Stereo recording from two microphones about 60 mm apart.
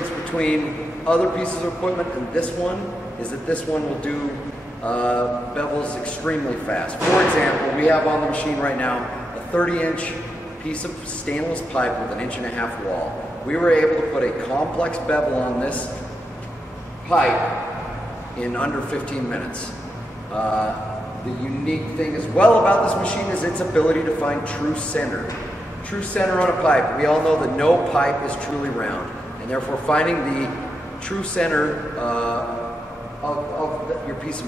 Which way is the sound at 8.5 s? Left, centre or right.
Left.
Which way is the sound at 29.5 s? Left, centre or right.
Centre.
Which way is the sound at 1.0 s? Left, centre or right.
Centre.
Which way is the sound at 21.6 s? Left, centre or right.
Centre.